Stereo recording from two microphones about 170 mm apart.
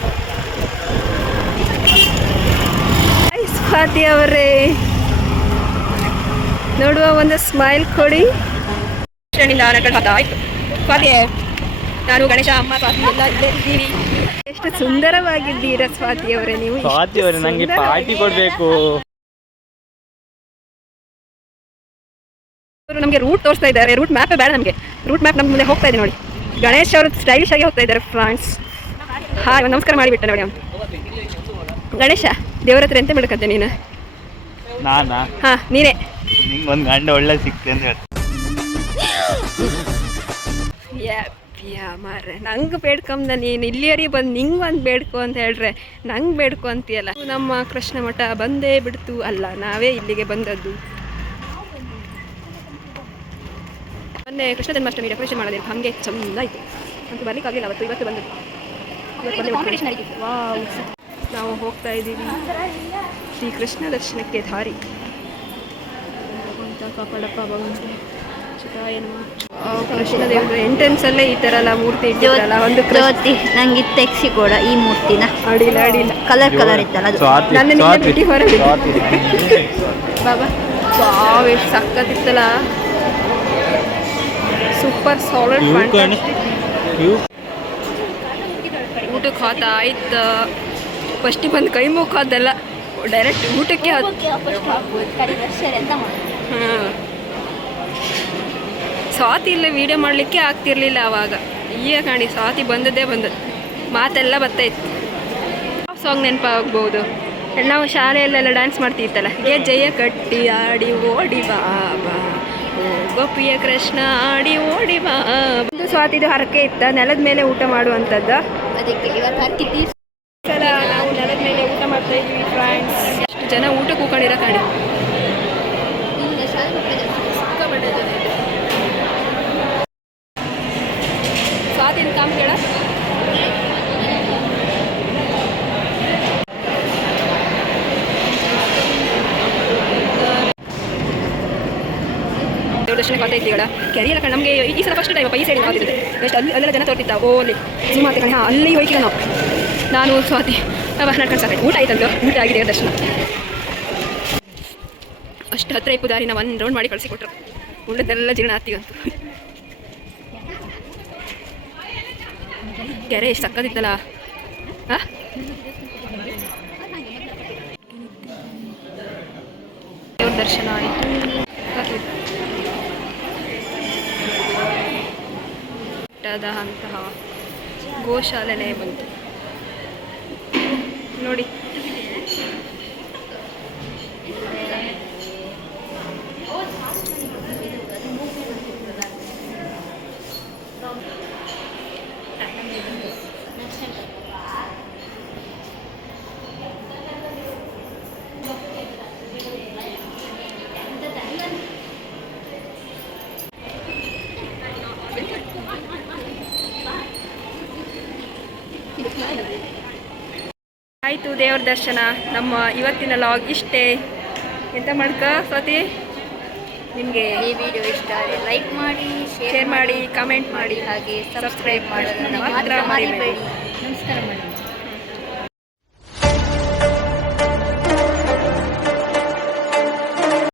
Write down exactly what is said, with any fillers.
ಸ್ವಾತಿ ಅವರೇ ನೋಡುವ ಒಂದು ಸ್ಮೈಲ್ ಕೊಡಿ. ಆಯ್ತು ಸ್ವಾತಿ, ನಾನು ಗಣೇಶ ಅಮ್ಮ ಸ್ವಾತಿ ಎಲ್ಲ ಇಲ್ಲೇ ಇದ್ದೀವಿ. ಎಷ್ಟು ಸುಂದರವಾಗಿದ್ದೀರಾ ಸ್ವಾತಿ ಅವರೇ ನೀವು. ಸ್ವಾತಿ ಅವರೇ ನನಗೆ ಪಾರ್ಟಿ ಕೊಡಬೇಕು. ನಮಗೆ ರೂಟ್ ತೋರಿಸ್ತಾ ಇದ್ದಾರೆ. ರೂಟ್ ಮ್ಯಾಪೇ ಬೇಡ ನಮಗೆ, ರೂಟ್ ಮ್ಯಾಪ್ ನಮ್ಮ ಮುಂದೆ ಹೋಗ್ತಾ ಇದೆ ನೋಡಿ. ಗಣೇಶ್ ಅವರು ಸ್ಟೈಲಿಶ್ ಆಗಿ ಹೋಗ್ತಾ ಇದ್ದಾರೆ ಫ್ರೆಂಡ್ಸ್. ಹಾಂ ನಮಸ್ಕಾರ ಮಾಡಿಬಿಟ್ಟೆ ನೋಡಿ ಅವ್ನು. ಗಣೇಶ ದೇವರ ಹತ್ರ ಎಂತ ಬಿಡ್ಕತ್ತೆ ನೀನು? ನಾನಾ? ಹಾಂ ನೀನೇ. ಒಂದು ಗಂಡ ಒಳ್ಳೆ ಸಿಕ್ತೆ ಅಂತ ಹೇಳ್ತೀನಿ. ಯಾ ಮಾರ್ರೆ ನಂಗೆ ಬೇಡ್ಕೊಂಬ ನೀನು ಇಲ್ಲಿಯರಿಗೆ ಬಂದು ನಿಂಗೆ ಒಂದು ಬೇಡ್ಕೊ ಅಂತ ಹೇಳ್ರೆ ನಂಗೆ ಬೇಡ್ಕೊ ಅಂತೀಯಲ್ಲ. ನಮ್ಮ ಕೃಷ್ಣ ಮಠ ಬಂದೇ ಬಿಡ್ತು ಅಲ್ಲ, ನಾವೇ ಇಲ್ಲಿಗೆ ಬಂದದ್ದು. ಮೊನ್ನೆ ಕೃಷ್ಣ ಜನ್ಮಾಷ್ಟಮಿ ಡೆಕೋರೇಷನ್ ಮಾಡೋದಿಲ್ಲ, ಹಾಗೆ ಚಂದ ಆಯಿತು ಅಂತೂ ಬರ್ಲಿಕ್ಕೆ ಆಗಲಿಲ್ಲ ಅವತ್ತು. ಇವತ್ತು ಬಂದದ್ದು, ಇವತ್ತು ವಾವ್. ನಾವು ಹೋಗ್ತಾ ಇದ್ದೀವಿ ಶ್ರೀ ಕೃಷ್ಣ ದರ್ಶನಕ್ಕೆ ದಾರಿ ಅಂತ ಕಾಪಾಡಪ್ಪ ಭಗವಂತ ಚಿಕಾಯನಮ್ಮ. ಕೃಷ್ಣ ದೇವರ ಎಂಟ್ರೆನ್ಸ್ ಅಲ್ಲೇ ಈ ತರ ಎಲ್ಲ ಮೂರ್ತಿ ಇಟ್ಟಿರಲ್ಲ. ಒಂದು ಜ್ಯೋತಿ ನಂಗೆ ತೆಗ್ಸಿ ಕೊಡ ಈ ಮೂರ್ತಿನ. ಅಡಿಲ್ಲ ಅಡಿಲ್ಲ ಕಲರ್ ಕಲರ್ ಇತ್ತಲ್ಲ ಅದು ನನ್ನ ಬಿಟ್ಟು ಹೊರಗೆ ಬಾಬಾ. ವಾವ್ ಎಷ್ಟು ಸಕ್ಕತ್ತಿತ್ತಲ್ಲ, ಸೂಪರ್ ಸಾಲಿಡ್ ಊಟಕ್ಕೆ ಹೋತ ಆಯ್ತು. ಫಸ್ಟಿಗೆ ಬಂದು ಕೈ ಮುಖ ಅದೆಲ್ಲ ಡೈರೆಕ್ಟ್ ಊಟಕ್ಕೆ ಹಾಂ ಸ್ವಾತಿ ಇಲ್ಲ ವೀಡಿಯೋ ಮಾಡಲಿಕ್ಕೆ ಆಗ್ತಿರ್ಲಿಲ್ಲ ಆವಾಗ. ಈಗ ಕಾಣಿ ಸ್ವಾತಿ ಬಂದದ್ದೇ ಬಂದದ್ದು, ಮಾತೆಲ್ಲ ಬರ್ತಾಯಿತ್ತು. ಯಾವ ಸಾಂಗ್ ನೆನಪು ಆಗ್ಬೋದು? ನಾವು ಶಾಲೆಯಲ್ಲೆಲ್ಲ ಡ್ಯಾನ್ಸ್ ಮಾಡ್ತಿತ್ತಲ್ಲ, ಗೆಜ್ಜೆಯ ಕಟ್ಟಿ ಆಡಿ ಓಡಿ ಬಾಬಾ ಓ ಗೋಪಿಯ ಕೃಷ್ಣ ಆಡಿ ಓಡಿ ಬಾ. ಒಂದು ಸ್ವಾತಿದು ಹರಕೆ ಇತ್ತ ನೆಲದ ಮೇಲೆ ಊಟ ಮಾಡುವಂಥದ್ದು. ಅದಕ್ಕೆ ಇವತ್ತು ಹರಕೆ ಸಲ ನಾವು ನೆಲದ ಮೇಲೆ ಊಟ ಮಾಡ್ತಾ ಇದ್ದೀವಿ ಫ್ರೆಂಡ್ಸ್. ಎಷ್ಟು ಜನ ಊಟ ಕೂಕೊಂಡಿರೋ ಕಾಣಿ. ಸ್ವಾತಿನ ಕಾಮ್ ಕೇಳ ದರ್ಶನ ಕಾತಾ ಇದ್ದೀಗಳ ಕೆರೆಯಲ್ಲ ಕಣ. ನಮಗೆ ಈ ಸಲ ಫಸ್ಟ್ ಟೈಮ್ ಈ ಸೈಡ್ ಕಾತಿದ್ದೆ. ಎಷ್ಟು ಅಲ್ಲಿ ಅಲ್ಲೆಲ್ಲ ಜನ ತೋರ್ತಿದ್ದ ಓಲಿ ಜೀವ ಮಾತೆ ಕಣೆ. ಹಾಂ ಅಲ್ಲಿ ಹೋಯ್ಕಿಲ್ಲ ನಾವು, ನಾನು ಸ್ವಾತಿ ಬಾಬಾ ನಡ್ಕೊಂಡು ಸಾಕಾಯ್ತು. ಊಟ ಆಯ್ತಂದು ಊಟ ಆಗಿದೆ ದರ್ಶನ. ಅಷ್ಟು ಹತ್ತಿರ ಇಪ್ಪು ದಾರಿನ ಒಂದು ರೌಂಡ್ ಮಾಡಿ ಕಳಿಸಿಕೊಟ್ರು. ಉಳಿದೆಲ್ಲ ಜೀರ್ಣ ಆಗ್ತೀವಂತು. ಕೆರೆ ಎಷ್ಟು ಸಕ್ಕದಿತ್ತಲ್ಲ. ಹಾಂ ದೇವ್ರ ದರ್ಶನ ಆಯಿತು. ಅಂತಹ ಗೋಶಾಲೆನೇ ಬಂತು ನೋಡಿ. ಆಯಿತು ದೇವ್ರ ದರ್ಶನ. ನಮ್ಮ ಇವತ್ತಿನ ಲಾಗ್ ಇಷ್ಟೇ. ಎಂತ ಮಾಡ್ಕ ಸ್ವಾತಿ, ನಿಮಗೆ ಈ ವಿಡಿಯೋ ಇಷ್ಟ ಆದರೆ ಲೈಕ್ ಮಾಡಿ, ಶೇರ್ ಮಾಡಿ, ಕಮೆಂಟ್ ಮಾಡಿ, ಹಾಗೆ ಸಬ್ಸ್ಕ್ರೈಬ್ ಮಾಡೋದನ್ನು ಮಾತ್ರ ಮರಿಬೇಡಿ. ನಮಸ್ಕಾರ ಮಾಡಿ.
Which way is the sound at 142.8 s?
10° right (ahead or behind).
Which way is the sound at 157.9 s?
15° right (ahead or behind).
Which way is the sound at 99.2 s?
5° right (ahead or behind).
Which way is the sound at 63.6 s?
5° left (ahead or behind).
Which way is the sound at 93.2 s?
5° right (ahead or behind).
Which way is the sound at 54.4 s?
5° right (ahead or behind).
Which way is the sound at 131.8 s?
30° right (ahead or behind).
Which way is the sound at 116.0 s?
15° left (ahead or behind).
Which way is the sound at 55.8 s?
Centre (ahead or behind).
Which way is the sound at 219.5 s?
5° right (ahead or behind).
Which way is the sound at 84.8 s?
Centre (ahead or behind).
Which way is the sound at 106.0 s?
Centre (ahead or behind).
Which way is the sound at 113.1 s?
10° right (ahead or behind).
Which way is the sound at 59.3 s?
10° right (ahead or behind).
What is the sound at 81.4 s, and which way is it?
Speech, 5° right (ahead or behind).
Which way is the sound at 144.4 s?
5° left (ahead or behind).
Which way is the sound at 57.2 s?
10° right (ahead or behind).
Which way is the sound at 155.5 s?
5° right (ahead or behind).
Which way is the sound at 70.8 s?
Centre (ahead or behind).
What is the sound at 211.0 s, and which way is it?
A woman's voice, 10° left (ahead or behind).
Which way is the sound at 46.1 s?
10° left (ahead or behind).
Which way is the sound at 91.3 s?
5° right (ahead or behind).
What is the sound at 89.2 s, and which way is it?
Speech, 5° right (ahead or behind).